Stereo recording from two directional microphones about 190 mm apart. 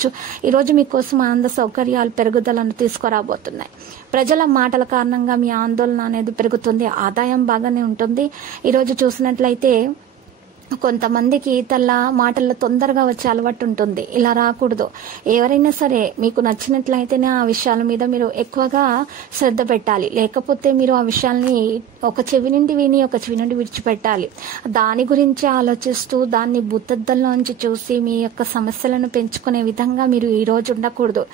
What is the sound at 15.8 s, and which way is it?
A woman's voice, 45° right (ahead or behind).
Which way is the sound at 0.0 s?
45° right (ahead or behind).